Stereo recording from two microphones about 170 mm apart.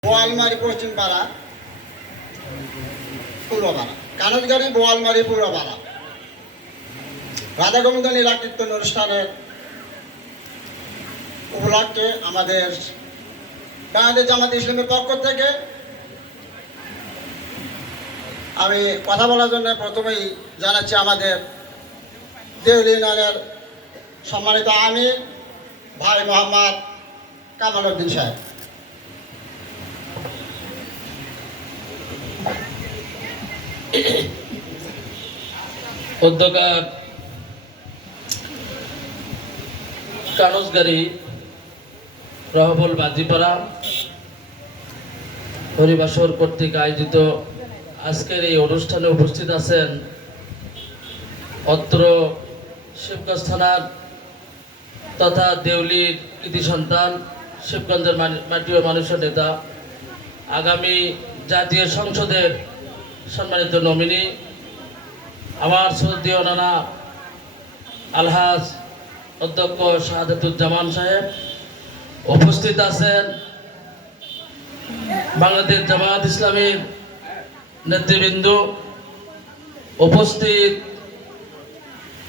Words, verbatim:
বোয়ালমারি পশ্চিম পাড়া পূর্ব পাড়া, কানজগাড়ি বোয়ালমারি পূর্ব পাড়া। রাধা গোবিন্দ লীলা কীর্তন অনুষ্ঠানের উপলক্ষে আমাদের বাংলাদেশ জামাত ইসলামের পক্ষ থেকে আমি কথা বলার জন্য প্রথমেই জানাচ্ছি আমাদের দেউলি ইউনিয়নের সম্মানিত আমির ভাই মোহাম্মদ কামাল উদ্দিন সাহেব। অধ্যকার কানজগাড়ি রহবল বাজিপাড়া হরিবাসর কর্তৃক আয়োজিত আজকের এই অনুষ্ঠানে উপস্থিত আছেন অত্র শিবগঞ্জ থানার তথা দেউলির কৃতি সন্তান, শিবগঞ্জের মাটি ও মানুষের নেতা, আগামী জাতীয় সংসদের সম্মানিত নমিনি আমার শ্রদ্ধেয় নানা আলহাজ অধ্যক্ষ শাহাদাতুজ্জামান সাহেব, উপস্থিত আছেন বাংলাদেশ জামাত ইসলামীর নেতৃবৃন্দ, উপস্থিত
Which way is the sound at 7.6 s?
40° right (ahead or behind).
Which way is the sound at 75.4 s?
45° right (ahead or behind).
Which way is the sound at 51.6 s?
45° right (ahead or behind).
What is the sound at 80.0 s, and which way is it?
A man's voice, 45° right (ahead or behind).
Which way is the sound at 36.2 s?
35° right (ahead or behind).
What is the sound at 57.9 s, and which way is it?
A man's voice, 45° right (ahead or behind).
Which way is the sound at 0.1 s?
45° right (ahead or behind).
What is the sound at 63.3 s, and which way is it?
A man's voice, 45° right (ahead or behind).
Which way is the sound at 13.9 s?
40° right (ahead or behind).